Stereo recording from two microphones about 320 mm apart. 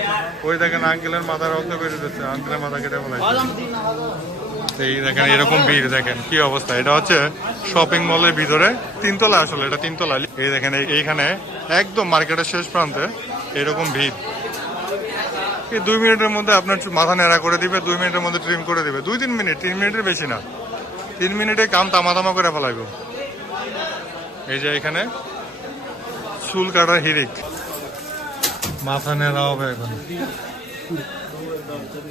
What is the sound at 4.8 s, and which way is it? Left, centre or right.
A man's voice, centre.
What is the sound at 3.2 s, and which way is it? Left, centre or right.
A man's voice, centre.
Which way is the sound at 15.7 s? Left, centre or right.
Centre.